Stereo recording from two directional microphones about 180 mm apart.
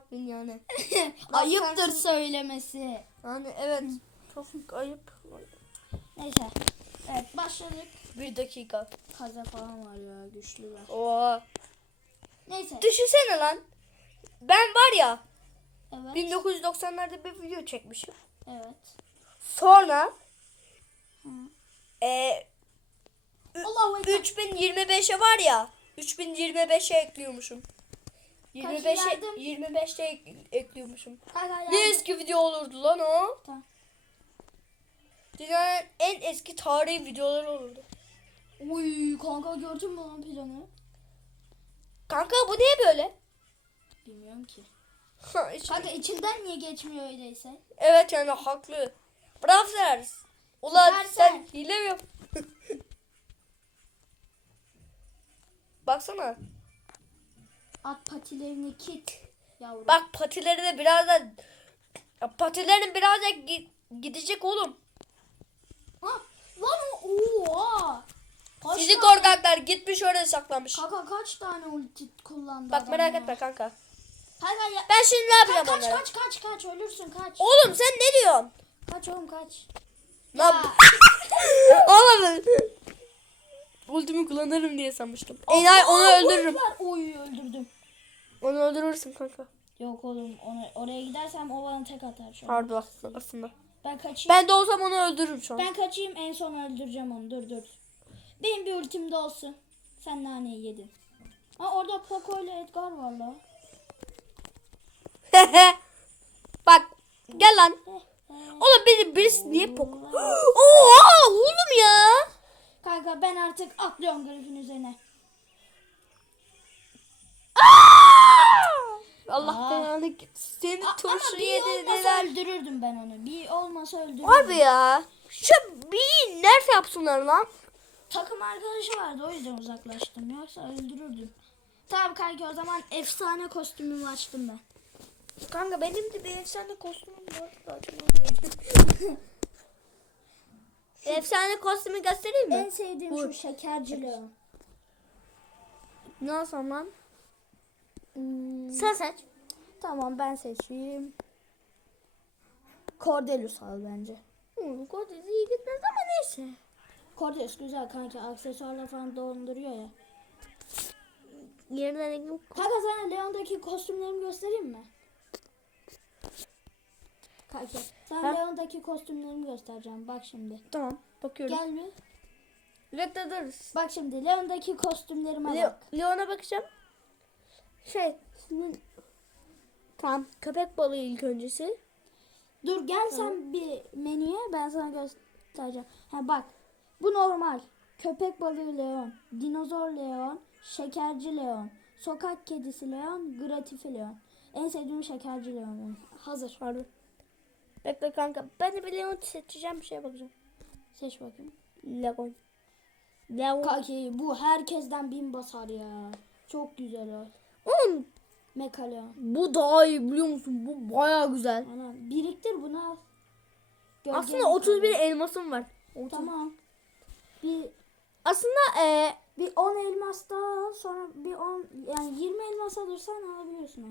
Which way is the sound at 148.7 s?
5° left (ahead or behind).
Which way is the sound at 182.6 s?
35° left (ahead or behind).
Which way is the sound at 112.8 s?
40° left (ahead or behind).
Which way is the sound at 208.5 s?
35° left (ahead or behind).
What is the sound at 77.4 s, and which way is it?
A woman's voice, centre (ahead or behind).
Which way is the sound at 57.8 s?
25° left (ahead or behind).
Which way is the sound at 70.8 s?
25° left (ahead or behind).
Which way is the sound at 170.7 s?
5° left (ahead or behind).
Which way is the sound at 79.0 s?
25° left (ahead or behind).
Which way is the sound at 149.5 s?
20° left (ahead or behind).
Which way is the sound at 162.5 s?
35° left (ahead or behind).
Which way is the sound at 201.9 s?
5° right (ahead or behind).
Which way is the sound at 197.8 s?
10° right (ahead or behind).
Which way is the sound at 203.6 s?
30° left (ahead or behind).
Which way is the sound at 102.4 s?
35° left (ahead or behind).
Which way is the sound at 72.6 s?
5° right (ahead or behind).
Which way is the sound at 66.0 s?
25° left (ahead or behind).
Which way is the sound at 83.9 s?
5° right (ahead or behind).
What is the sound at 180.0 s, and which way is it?
Speech, 20° left (ahead or behind).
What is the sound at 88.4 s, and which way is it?
A woman's voice, centre (ahead or behind).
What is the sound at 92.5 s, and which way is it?
A woman's voice, centre (ahead or behind).